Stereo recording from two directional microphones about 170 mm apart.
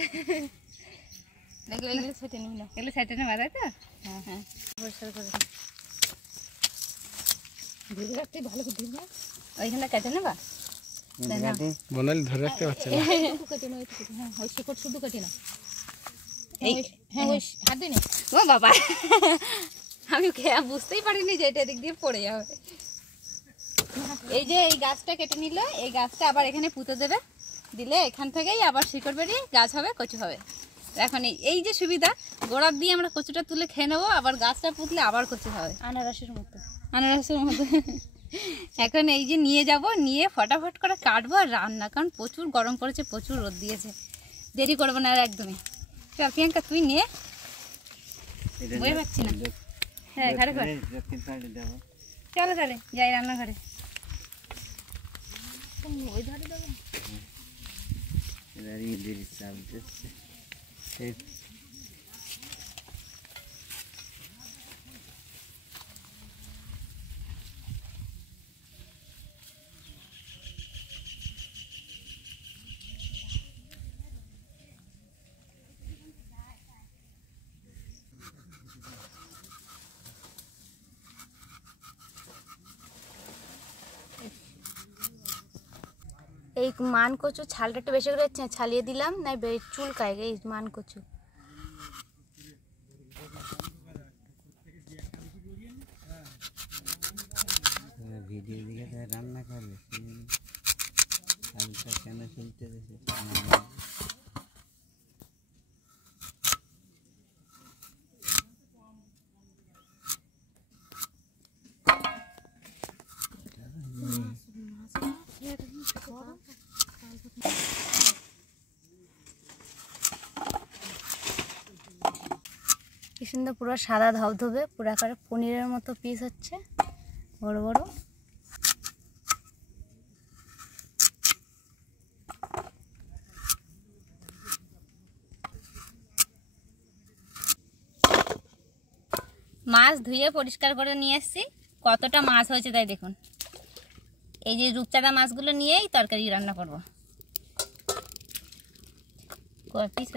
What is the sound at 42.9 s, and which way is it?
Speech, 5° right (ahead or behind).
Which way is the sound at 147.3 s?
55° right (ahead or behind).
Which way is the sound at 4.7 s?
10° left (ahead or behind).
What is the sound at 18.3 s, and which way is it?
Speech, 55° left (ahead or behind).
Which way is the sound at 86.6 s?
Centre (ahead or behind).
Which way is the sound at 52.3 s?
15° right (ahead or behind).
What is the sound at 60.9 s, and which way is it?
Speech, 60° left (ahead or behind).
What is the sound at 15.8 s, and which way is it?
Cricket, 10° left (ahead or behind).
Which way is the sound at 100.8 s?
10° right (ahead or behind).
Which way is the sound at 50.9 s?
40° right (ahead or behind).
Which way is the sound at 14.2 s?
25° left (ahead or behind).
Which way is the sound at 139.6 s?
30° right (ahead or behind).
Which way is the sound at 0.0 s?
40° left (ahead or behind).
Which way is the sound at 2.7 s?
45° left (ahead or behind).